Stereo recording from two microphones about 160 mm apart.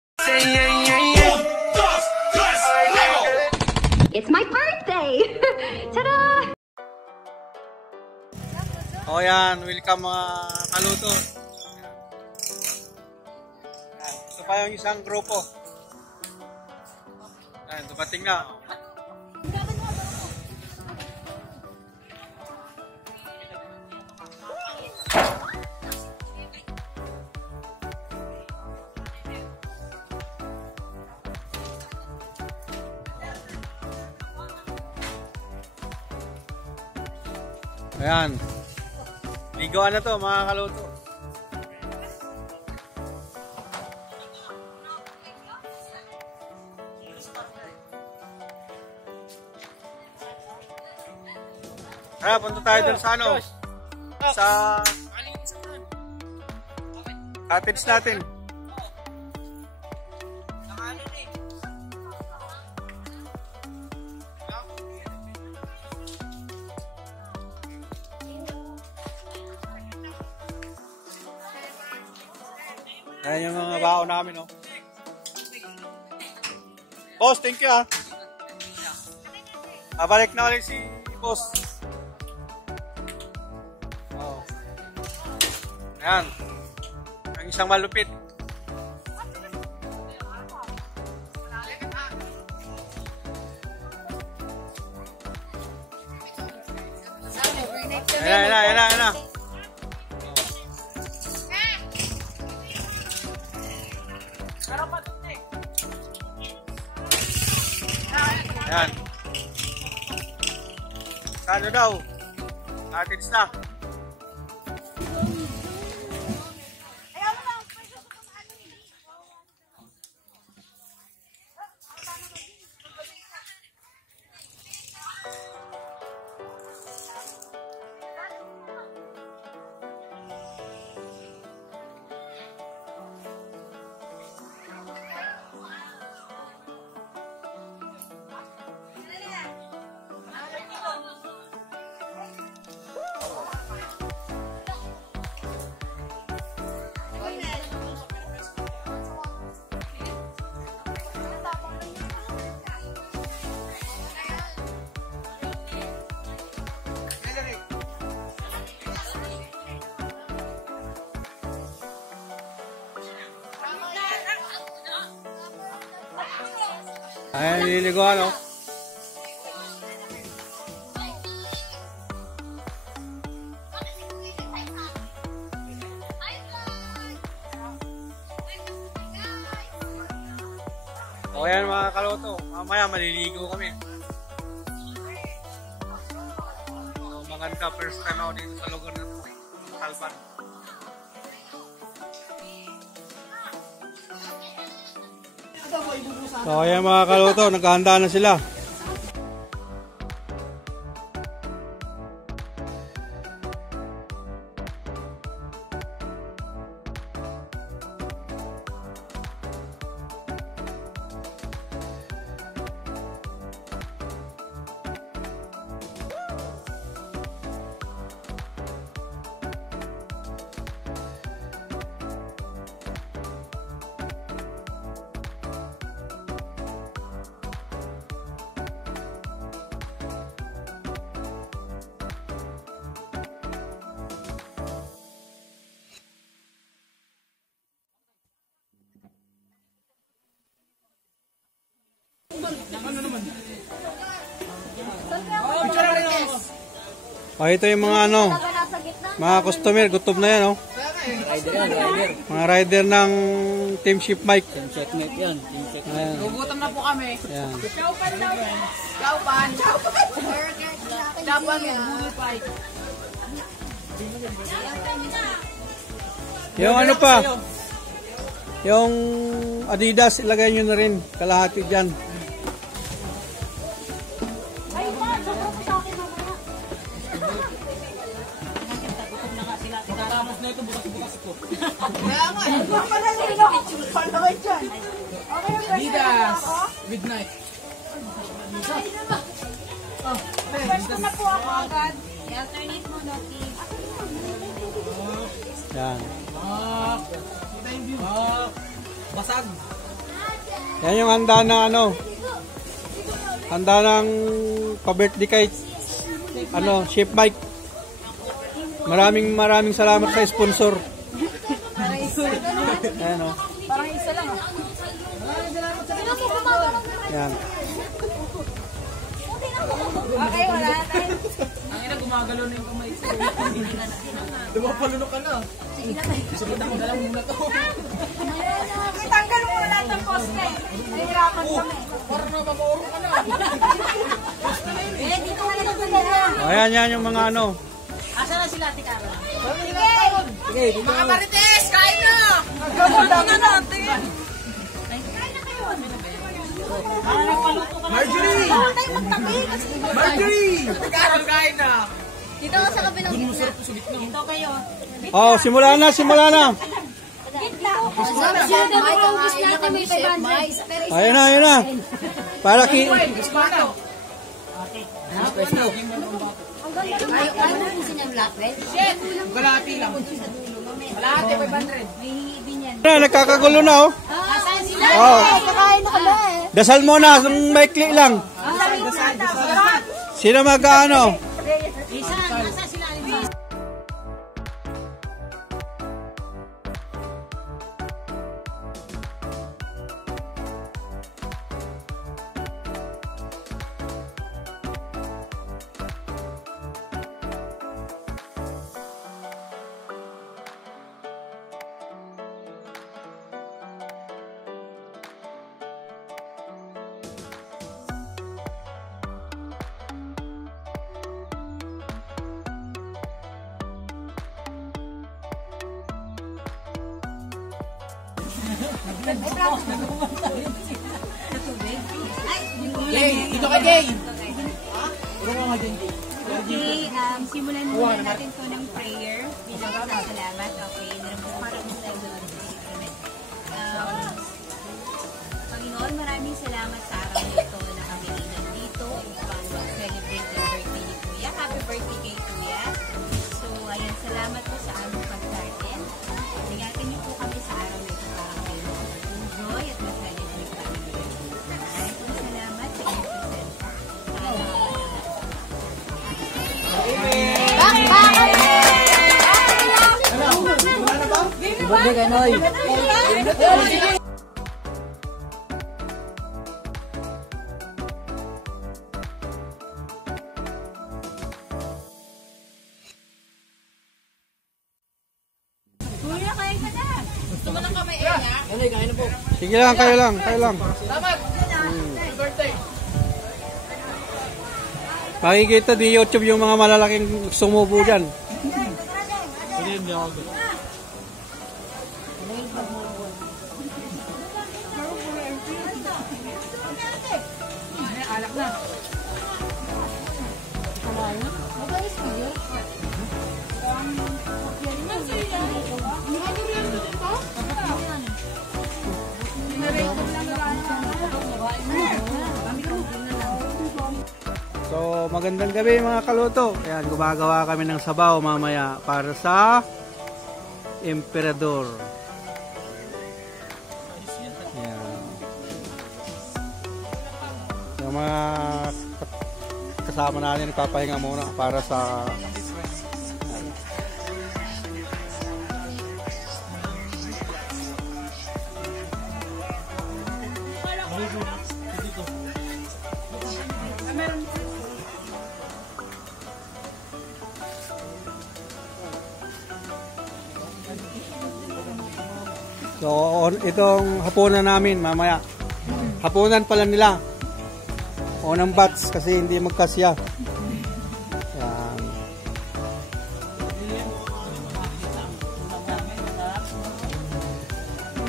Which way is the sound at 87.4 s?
10° left (ahead or behind).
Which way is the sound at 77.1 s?
30° left (ahead or behind).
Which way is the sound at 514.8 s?
5° left (ahead or behind).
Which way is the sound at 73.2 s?
20° left (ahead or behind).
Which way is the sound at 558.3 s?
15° left (ahead or behind).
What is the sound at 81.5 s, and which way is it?
Music, centre (ahead or behind).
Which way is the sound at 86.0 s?
10° left (ahead or behind).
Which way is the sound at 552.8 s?
15° left (ahead or behind).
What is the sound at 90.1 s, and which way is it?
Music, centre (ahead or behind).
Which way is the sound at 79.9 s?
20° left (ahead or behind).